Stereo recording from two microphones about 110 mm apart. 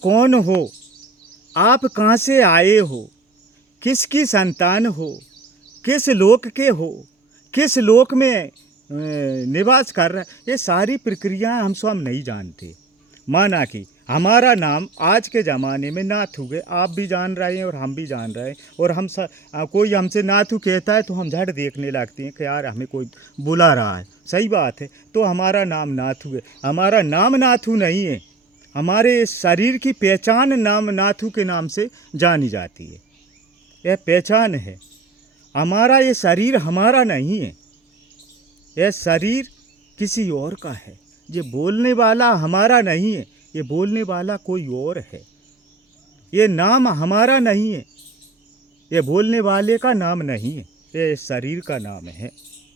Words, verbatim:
कौन हो आप, कहाँ से आए हो, किसकी संतान हो, किस लोक के हो, किस लोक में निवास कर रहा है, ये सारी प्रक्रिया हम स्वयं नहीं जानते। माना कि हमारा नाम आज के ज़माने में नाथू है, आप भी जान रहे हैं और हम भी जान रहे हैं, और हम सा, कोई हमसे नाथू कहता है तो हम झट देखने लगते हैं कि यार हमें कोई बुला रहा है। सही बात है, तो हमारा नाम नाथू है। हमारा नाम नाथू नहीं है, हमारे शरीर की पहचान नाम नाथू के नाम से जानी जाती है। यह पहचान है हमारा, ये शरीर हमारा नहीं है, यह शरीर किसी और का है। ये बोलने वाला हमारा नहीं है, ये बोलने वाला कोई और है। ये नाम हमारा नहीं है, ये बोलने वाले का नाम नहीं है, ये शरीर का नाम है।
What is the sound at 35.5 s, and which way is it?
A man's voice, 25° left (ahead or behind).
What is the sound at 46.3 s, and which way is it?
A man's voice, 20° left (ahead or behind).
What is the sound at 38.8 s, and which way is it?
A man's voice, 25° left (ahead or behind).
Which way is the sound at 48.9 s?
25° left (ahead or behind).